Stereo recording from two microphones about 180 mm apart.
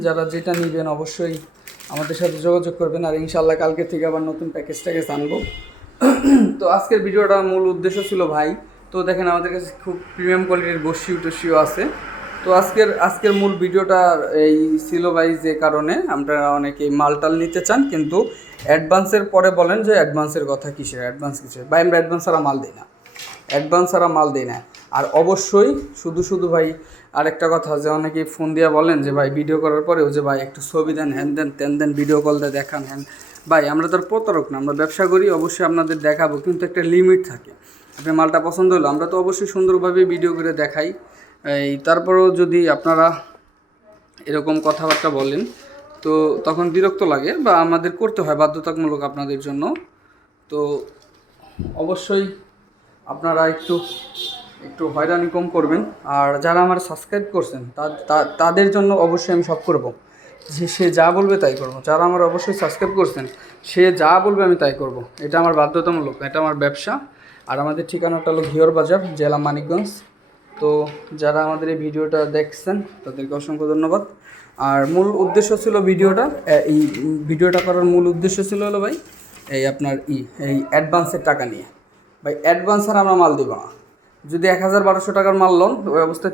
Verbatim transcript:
যারা যেটা নেবেন অবশ্যই আমাদের সাথে যোগাযোগ করবেন, আর ইনশাল্লাহ কালকে থেকে আবার নতুন প্যাকেজ ট্যাকেজ আনবো। তো আজকের ভিডিওটা মূল উদ্দেশ্য ছিল ভাই, তো দেখেন আমাদের কাছে খুব প্রিমিয়াম কোয়ালিটির বসিও টসিও আছে। তো আজকের আজকের মূল ভিডিওটা এই ছিল ভাই, যে কারণে আপনারা অনেকেই মালটাল নিতে চান কিন্তু অ্যাডভান্সের পরে বলেন যে অ্যাডভান্সের কথা কিসের, অ্যাডভান্স কিসের। ভাই আমরা অ্যাডভান্স ছাড়া মাল দিই না, অ্যাডভান্স ছাড়া মাল দিই না। আর অবশ্যই শুধু শুধু ভাই আরেকটা কথা, যে অনেকেই ফোন দিয়ে বলেন যে ভাই ভিডিও করার পরেও যে ভাই একটু ছবি দেন, হ্যান দেন তেন দেন, ভিডিও কল দিয়ে দেখান হ্যান। ভাই আমরা তো প্রতারক না, আমরা ব্যবসা করি, অবশ্যই আপনাদের দেখাবো, কিন্তু একটা লিমিট থাকে। আপনার মালটা পছন্দ হলো আমরা তো অবশ্যই সুন্দরভাবে ভিডিও করে দেখাই। এই তারপরেও যদি আপনারা এরকম কথাবার্তা বলেন তো তখন বিরক্ত লাগে, বা আমাদের করতে হয় বাধ্যতামূলক আপনাদের জন্য। তো অবশ্যই আপনারা একটু একটু হয়রানি কম করবেন। আর যারা আমার সাবস্ক্রাইব করছেন তাদের জন্য অবশ্যই আমি সব করব, যে সে যা বলবে তাই করব। যারা আমার অবশ্যই সাবস্ক্রাইব করছেন সে যা বলবে আমি তাই করব, এটা আমার বাধ্যতামূলক, এটা আমার ব্যবসা। আর আমাদের ঠিকানাটা হলো ঘিওর বাজার, জেলা মানিকগঞ্জ। তো যারা আমাদের এই ভিডিওটা দেখছেন তাদেরকে অসংখ্য ধন্যবাদ। আর মূল উদ্দেশ্য ছিল ভিডিওটা, এই ভিডিওটা করার মূল উদ্দেশ্য ছিল হলো ভাই এই আপনার ই এই অ্যাডভান্সের টাকা নিয়ে। ভাই অ্যাডভান্স আর আমরা মাল দেবো না, যদি এক হাজার বারোশো টাকার মাল লোন ওই অবস্থায়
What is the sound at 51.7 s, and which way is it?
Speech, 35° left (ahead or behind).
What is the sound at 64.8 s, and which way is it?
Speech, 15° left (ahead or behind).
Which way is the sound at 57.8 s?
15° left (ahead or behind).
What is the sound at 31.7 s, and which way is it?
Speech, 15° right (ahead or behind).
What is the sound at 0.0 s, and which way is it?
Speech, centre (ahead or behind).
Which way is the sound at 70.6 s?
5° left (ahead or behind).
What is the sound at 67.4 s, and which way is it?
Speech, 15° left (ahead or behind).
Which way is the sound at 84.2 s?
10° left (ahead or behind).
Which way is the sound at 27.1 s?
5° left (ahead or behind).